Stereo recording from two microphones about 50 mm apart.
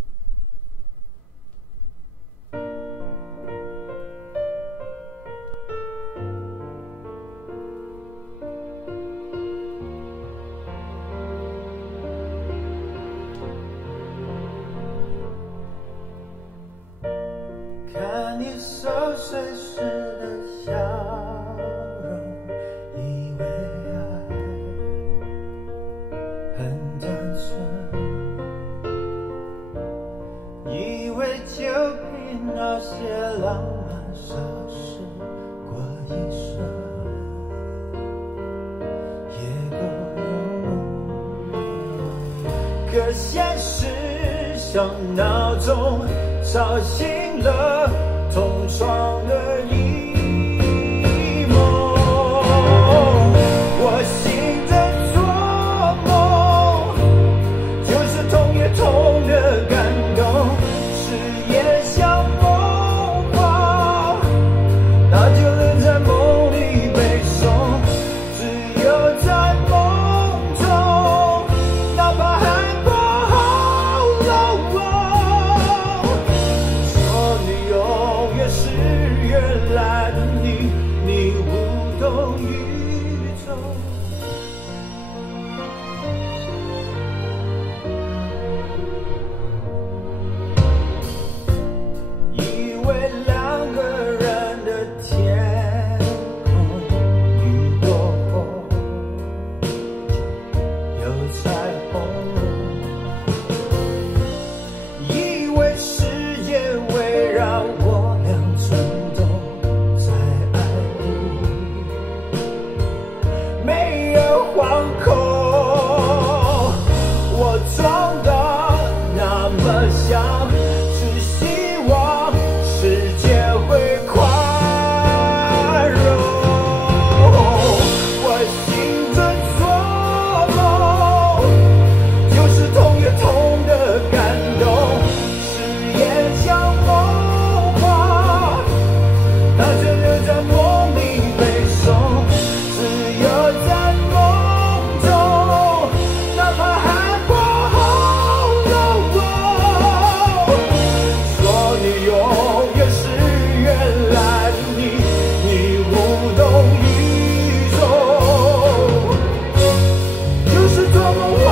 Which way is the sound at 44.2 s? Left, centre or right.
Left.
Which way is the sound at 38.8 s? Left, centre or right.
Right.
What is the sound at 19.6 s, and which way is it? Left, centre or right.
Music, right.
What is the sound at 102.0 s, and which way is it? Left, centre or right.
Music, right.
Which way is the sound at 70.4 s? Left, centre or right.
Left.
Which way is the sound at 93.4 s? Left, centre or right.
Left.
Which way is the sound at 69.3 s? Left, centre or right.
Right.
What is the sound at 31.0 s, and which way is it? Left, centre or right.
Music, left.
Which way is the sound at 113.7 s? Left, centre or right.
Left.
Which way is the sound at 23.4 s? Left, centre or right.
Right.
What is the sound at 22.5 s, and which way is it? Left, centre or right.
Music, right.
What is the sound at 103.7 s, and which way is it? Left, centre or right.
Music, right.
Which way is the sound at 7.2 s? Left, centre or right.
Centre.